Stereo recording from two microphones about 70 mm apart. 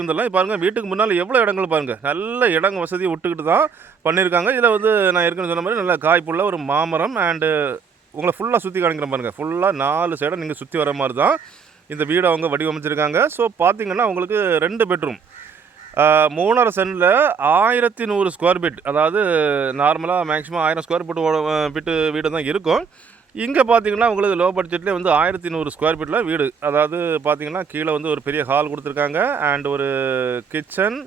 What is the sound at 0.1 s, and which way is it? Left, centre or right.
Speech, right.